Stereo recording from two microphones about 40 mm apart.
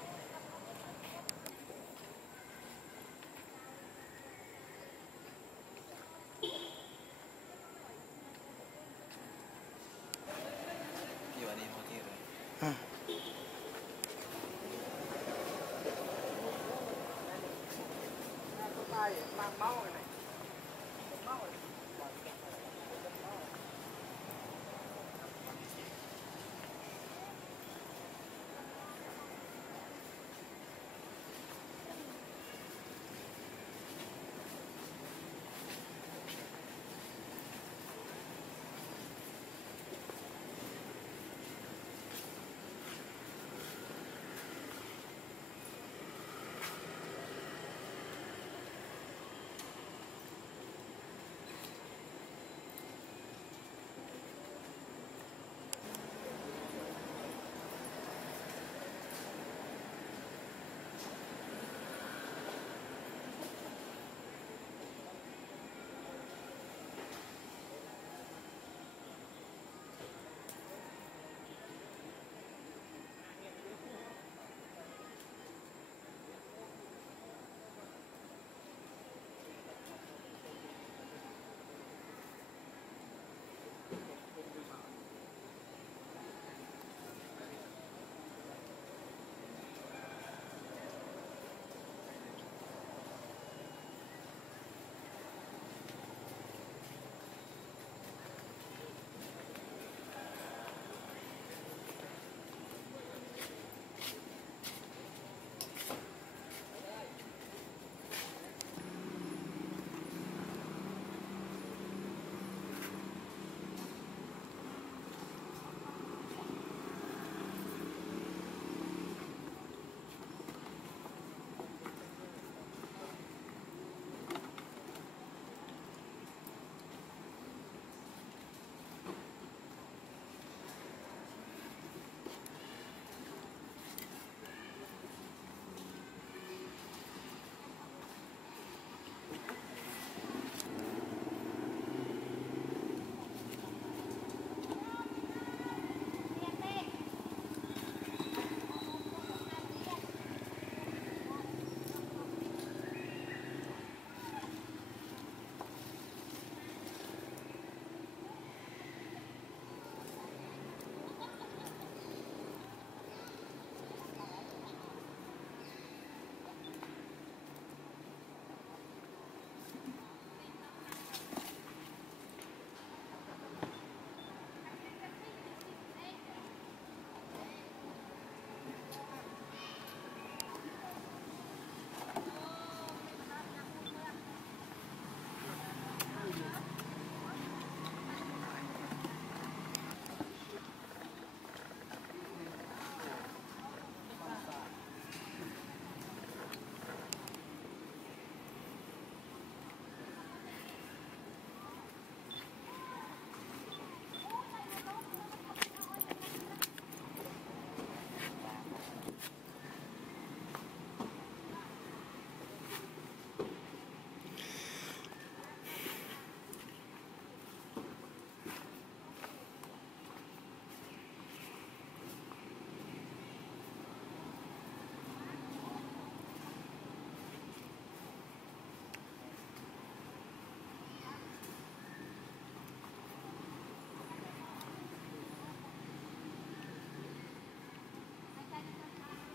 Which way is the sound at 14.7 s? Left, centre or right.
Centre.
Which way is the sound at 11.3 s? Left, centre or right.
Centre.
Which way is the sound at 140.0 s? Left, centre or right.
Centre.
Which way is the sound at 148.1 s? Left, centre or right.
Centre.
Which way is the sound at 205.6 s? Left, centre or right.
Left.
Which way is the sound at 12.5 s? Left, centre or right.
Centre.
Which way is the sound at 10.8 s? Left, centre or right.
Centre.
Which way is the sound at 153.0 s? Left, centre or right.
Centre.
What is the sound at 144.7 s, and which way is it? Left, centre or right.
Vehicle, centre.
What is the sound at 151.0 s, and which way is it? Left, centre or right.
Vehicle, centre.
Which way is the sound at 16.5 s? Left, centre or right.
Left.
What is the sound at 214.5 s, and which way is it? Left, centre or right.
Owl, centre.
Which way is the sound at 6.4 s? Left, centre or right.
Left.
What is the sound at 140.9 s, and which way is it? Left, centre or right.
Vehicle, centre.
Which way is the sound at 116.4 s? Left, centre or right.
Centre.